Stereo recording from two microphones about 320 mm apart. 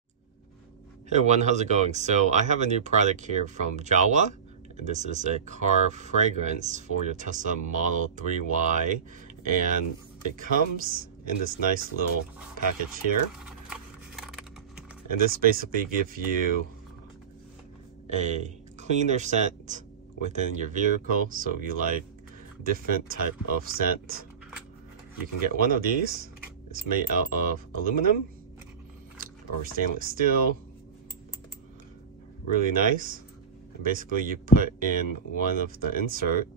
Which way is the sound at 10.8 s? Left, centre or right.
Right.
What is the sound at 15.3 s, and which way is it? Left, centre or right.
Speech, right.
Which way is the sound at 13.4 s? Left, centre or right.
Centre.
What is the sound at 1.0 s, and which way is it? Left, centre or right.
Speech, right.